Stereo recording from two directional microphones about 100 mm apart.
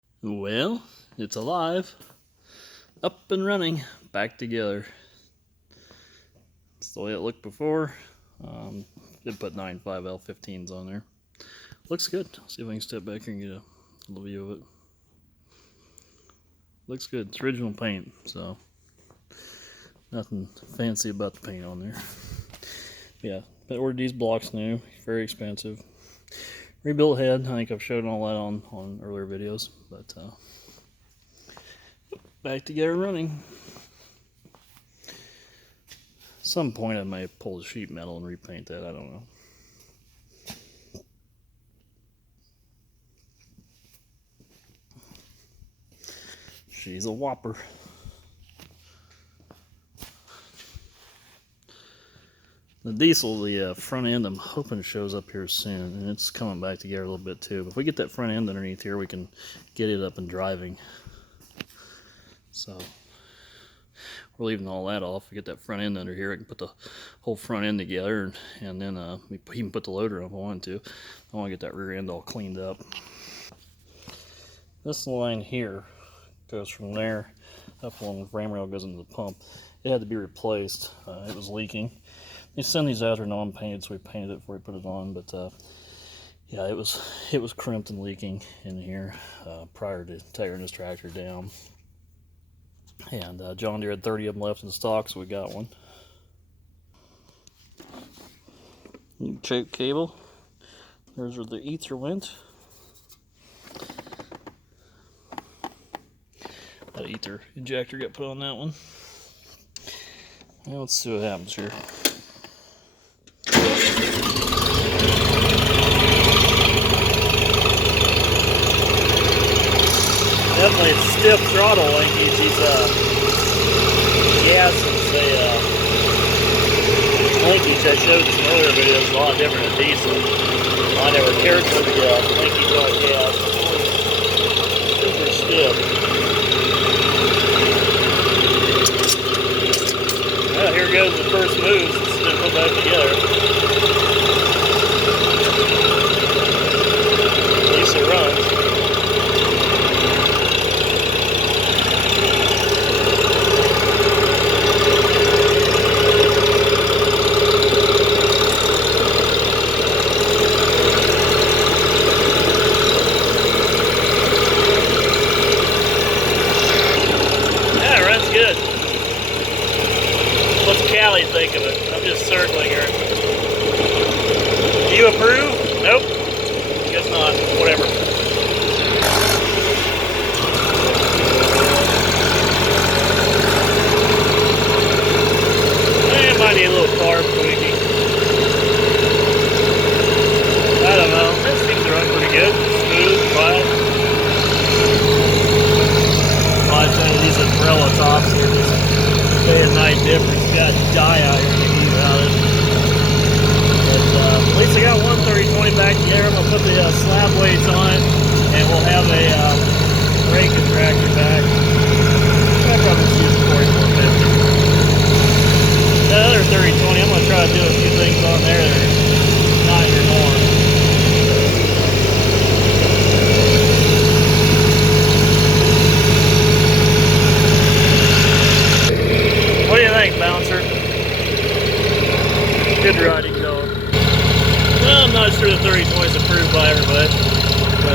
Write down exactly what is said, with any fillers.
Well, it's alive, up and running, back together. That's the way it looked before. Um, did put nine five L fifteens on there. Looks good. See if I can step back here and get a little view of it. Looks good. It's original paint, so nothing fancy about the paint on there. Yeah, I ordered these blocks new. Very expensive. Rebuilt head. I think I've showed all that on, on earlier videos. But uh, back together running. At some point I may pull the sheet metal and repaint that. I don't know. She's a whopper. The diesel, the uh, front end, I'm hoping shows up here soon, and it's coming back together a little bit too. But if we get that front end underneath here, we can get it up and driving. So we're leaving all that off. We get that front end under here, I can put the whole front end together, and, and then uh, we even put the loader up if I want to. I want to get that rear end all cleaned up. This line here goes from there up along the frame rail, goes into the pump. It had to be replaced. Uh, it was leaking. They send these out, they're non-painted, so we painted it before we put it on. But uh, yeah, it was it was crimped and leaking in here uh, prior to tearing this tractor down. And uh, John Deere had thirty of them left in stock, so we got one. New choke cable. There's where the ether went. That ether injector got put on that one. Now let's see what happens here. Definitely a stiff throttle linkage. These uh, gases, they uh, linkage I showed in some earlier videos is a lot different than diesel. I never cared for the uh, linkage on gas. It's super stiff. Well, here goes the first moves. It's been put back together. At least it runs. Think of it. I'm just circling here. Do you approve? Nope. Guess not. Whatever. Eh, it might need a little carb tweaking. I don't know. That seems to run pretty good. Smooth, quiet. I'd say these umbrella tops here just day and night difference. Got to die out here to heat about it. But uh, at least I got one thirty twenty back there. I'm going to put the uh, slab weights on it, and we'll have a uh, brake tractor back. I'll probably use a forty-four fifty. The other thirty twenty, I'm going to try to do a few things on there that are not your norm. What do you think, Bouncer? Good riding dog. Well, I'm not sure the thirty twenty is approved by everybody.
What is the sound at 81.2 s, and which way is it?
Speech, 20° left (ahead or behind).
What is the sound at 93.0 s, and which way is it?
Speech, 30° left (ahead or behind).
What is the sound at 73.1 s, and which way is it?
Wheeze, 10° left (ahead or behind).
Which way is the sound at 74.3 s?
20° left (ahead or behind).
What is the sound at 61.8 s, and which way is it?
Sniff, 30° left (ahead or behind).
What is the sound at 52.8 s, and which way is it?
Speech, 25° left (ahead or behind).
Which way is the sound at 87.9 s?
25° left (ahead or behind).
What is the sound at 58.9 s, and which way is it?
Speech, 45° left (ahead or behind).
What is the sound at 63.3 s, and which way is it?
Speech, 5° left (ahead or behind).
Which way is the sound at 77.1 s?
10° left (ahead or behind).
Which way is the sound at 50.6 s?
5° left (ahead or behind).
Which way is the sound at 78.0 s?
15° left (ahead or behind).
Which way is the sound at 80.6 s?
40° left (ahead or behind).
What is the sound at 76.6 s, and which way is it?
Speech, 20° left (ahead or behind).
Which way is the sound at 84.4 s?
30° left (ahead or behind).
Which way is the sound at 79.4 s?
35° left (ahead or behind).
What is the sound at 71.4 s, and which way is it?
Speech, 15° left (ahead or behind).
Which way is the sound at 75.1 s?
10° left (ahead or behind).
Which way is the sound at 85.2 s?
50° left (ahead or behind).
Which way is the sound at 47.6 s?
40° left (ahead or behind).